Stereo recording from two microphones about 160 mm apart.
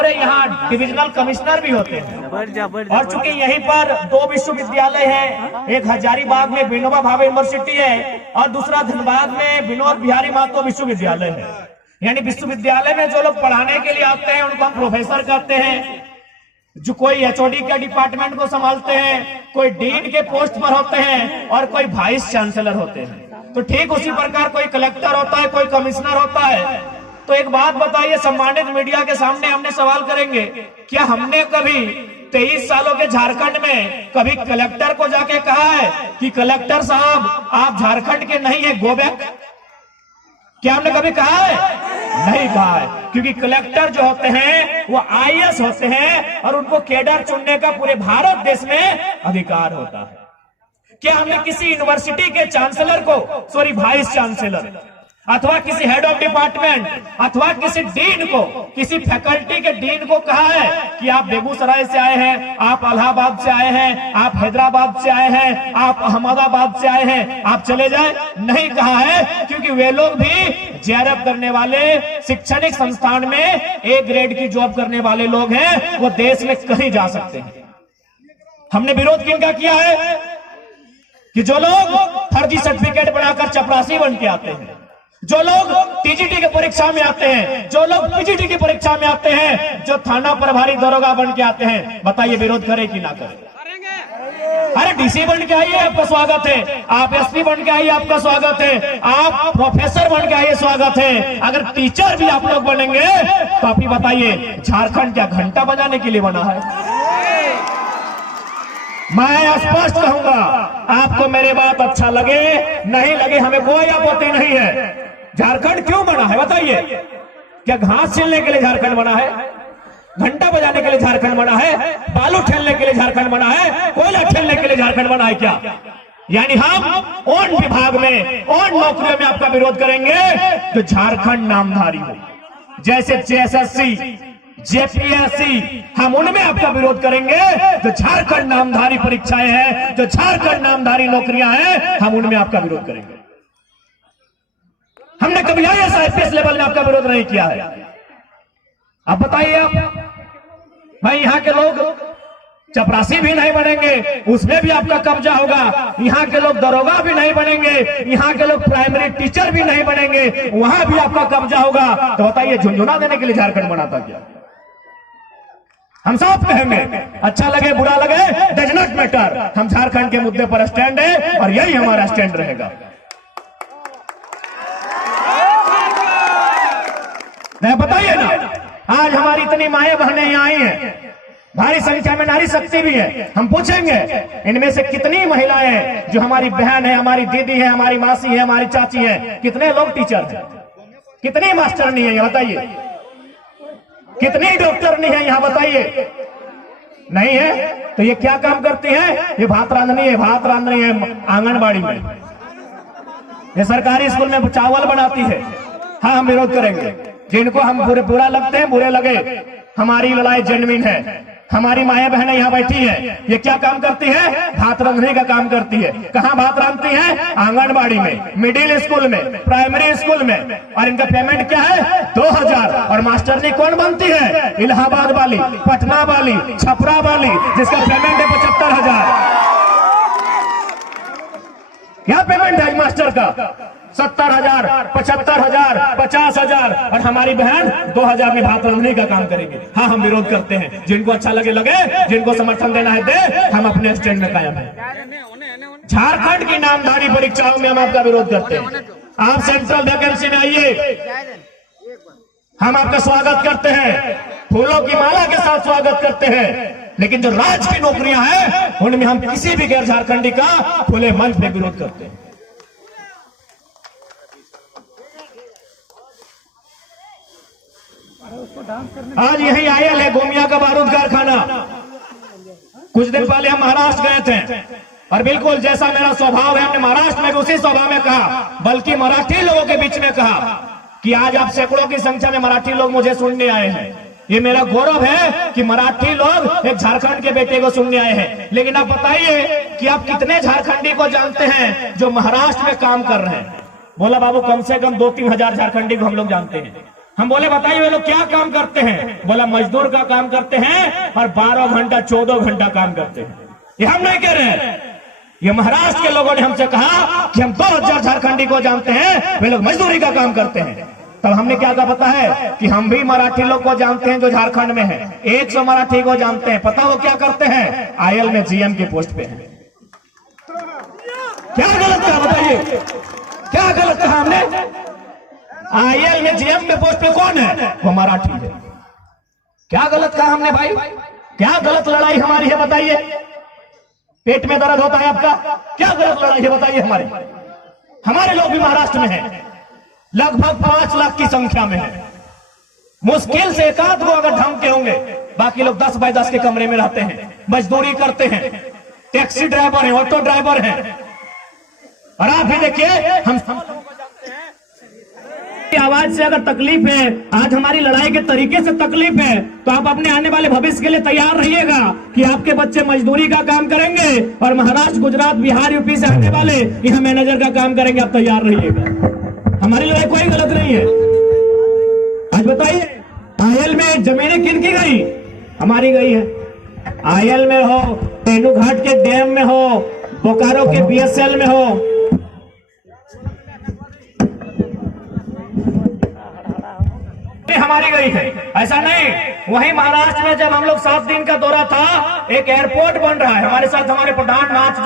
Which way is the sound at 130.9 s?
80° right.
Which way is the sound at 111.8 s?
45° right (ahead or behind).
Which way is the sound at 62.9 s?
60° right (ahead or behind).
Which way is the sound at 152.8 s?
75° right (ahead or behind).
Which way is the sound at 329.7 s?
80° right.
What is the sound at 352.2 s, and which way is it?
A man's voice, 70° right (ahead or behind).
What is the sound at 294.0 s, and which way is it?
A man's voice, 40° right (ahead or behind).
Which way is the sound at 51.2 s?
40° right (ahead or behind).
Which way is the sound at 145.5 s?
75° right (ahead or behind).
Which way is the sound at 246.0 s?
65° right (ahead or behind).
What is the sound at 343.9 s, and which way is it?
A man's voice, 45° right (ahead or behind).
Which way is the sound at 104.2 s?
60° right (ahead or behind).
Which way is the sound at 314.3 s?
70° right (ahead or behind).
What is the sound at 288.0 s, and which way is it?
A man's voice, 65° right (ahead or behind).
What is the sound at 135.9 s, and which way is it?
A man's voice, 70° right (ahead or behind).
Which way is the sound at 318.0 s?
60° right (ahead or behind).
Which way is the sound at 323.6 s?
70° right (ahead or behind).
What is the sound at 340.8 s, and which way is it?
A man's voice, 55° right (ahead or behind).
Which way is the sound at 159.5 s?
80° right.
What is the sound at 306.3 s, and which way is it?
A man's voice, 80° right.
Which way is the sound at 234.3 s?
90° right.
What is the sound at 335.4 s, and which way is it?
A man's voice, 70° right (ahead or behind).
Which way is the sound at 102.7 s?
80° right.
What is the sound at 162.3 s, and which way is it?
A man's voice, 75° right (ahead or behind).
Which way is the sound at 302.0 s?
40° right (ahead or behind).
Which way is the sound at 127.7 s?
60° right (ahead or behind).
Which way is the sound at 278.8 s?
85° right.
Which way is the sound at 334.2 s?
55° right (ahead or behind).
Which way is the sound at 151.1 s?
85° right.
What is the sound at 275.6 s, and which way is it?
A man's voice, 80° right.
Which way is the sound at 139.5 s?
75° right (ahead or behind).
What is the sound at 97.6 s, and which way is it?
A man's voice, 20° right (ahead or behind).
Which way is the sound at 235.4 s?
75° right (ahead or behind).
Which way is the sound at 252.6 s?
90° right.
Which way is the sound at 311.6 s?
70° right (ahead or behind).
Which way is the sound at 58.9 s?
85° right.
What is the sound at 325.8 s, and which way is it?
A man's voice, 70° right (ahead or behind).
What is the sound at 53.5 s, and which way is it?
Speech, 40° right (ahead or behind).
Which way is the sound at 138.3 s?
70° right (ahead or behind).